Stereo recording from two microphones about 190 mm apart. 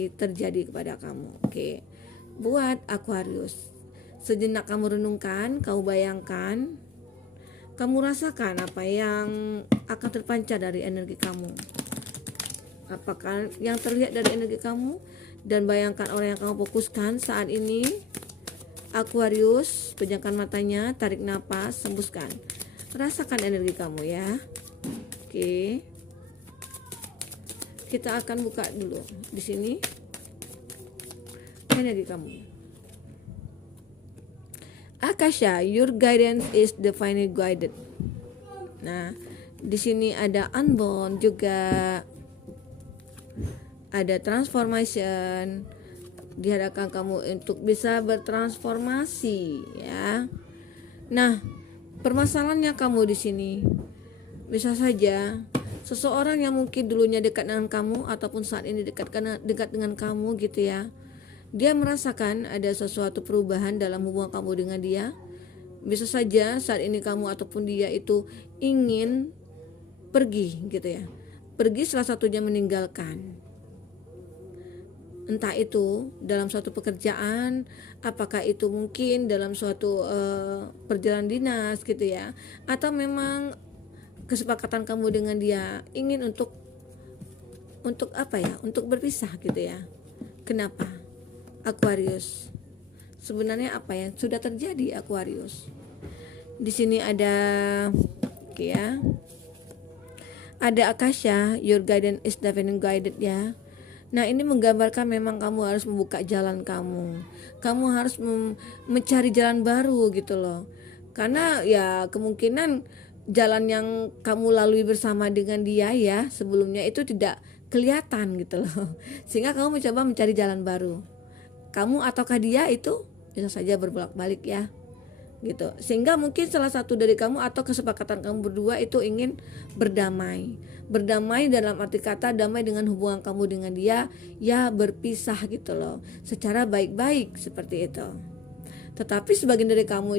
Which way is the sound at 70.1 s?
55° left (ahead or behind).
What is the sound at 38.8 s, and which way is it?
A woman's voice, 55° left (ahead or behind).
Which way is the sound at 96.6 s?
65° left (ahead or behind).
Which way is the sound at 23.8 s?
55° left (ahead or behind).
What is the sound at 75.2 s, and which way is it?
A woman's voice, 50° left (ahead or behind).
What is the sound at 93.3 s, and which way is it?
Speech, 60° left (ahead or behind).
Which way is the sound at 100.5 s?
60° left (ahead or behind).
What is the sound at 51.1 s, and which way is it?
A woman's voice, 45° left (ahead or behind).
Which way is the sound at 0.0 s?
55° left (ahead or behind).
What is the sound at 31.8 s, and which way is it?
A woman's voice, 55° left (ahead or behind).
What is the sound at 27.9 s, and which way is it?
A woman's voice, 55° left (ahead or behind).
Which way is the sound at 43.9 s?
55° left (ahead or behind).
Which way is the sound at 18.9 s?
60° left (ahead or behind).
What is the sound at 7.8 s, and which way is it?
Speech, 60° left (ahead or behind).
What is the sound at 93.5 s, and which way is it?
Speech, 55° left (ahead or behind).